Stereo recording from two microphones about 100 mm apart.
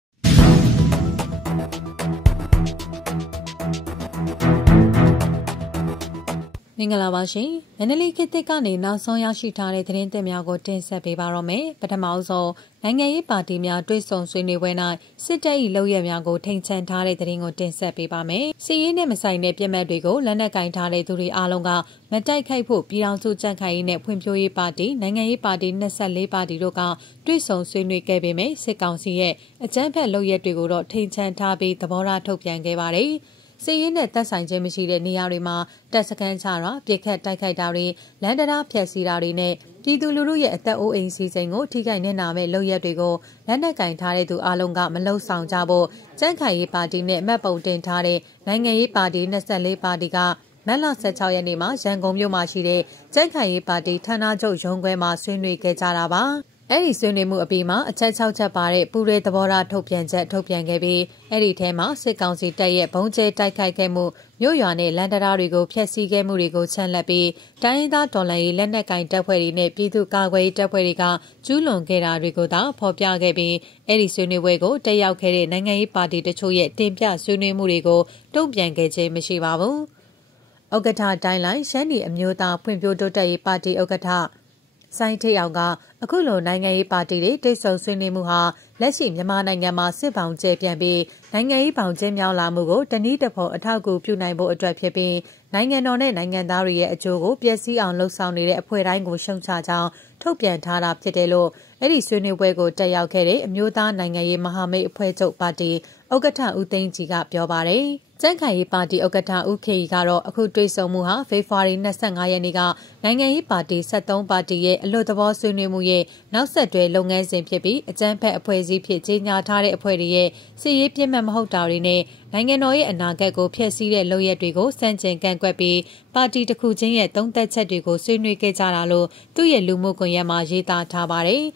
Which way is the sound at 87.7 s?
25° left (ahead or behind).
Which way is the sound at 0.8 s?
Centre (ahead or behind).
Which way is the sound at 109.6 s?
40° left (ahead or behind).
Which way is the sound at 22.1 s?
55° left (ahead or behind).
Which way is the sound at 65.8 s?
40° left (ahead or behind).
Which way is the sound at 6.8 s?
50° left (ahead or behind).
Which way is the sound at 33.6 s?
40° left (ahead or behind).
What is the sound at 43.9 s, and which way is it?
A woman's voice, 35° left (ahead or behind).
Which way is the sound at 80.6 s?
30° left (ahead or behind).